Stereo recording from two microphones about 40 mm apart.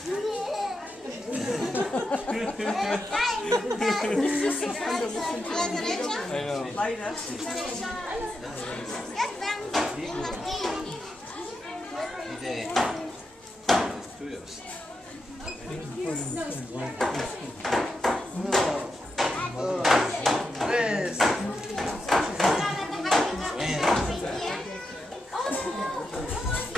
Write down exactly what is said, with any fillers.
I know. Lighter. Tres.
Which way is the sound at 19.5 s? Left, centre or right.
Centre.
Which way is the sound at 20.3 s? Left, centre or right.
Centre.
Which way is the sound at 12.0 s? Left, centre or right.
Centre.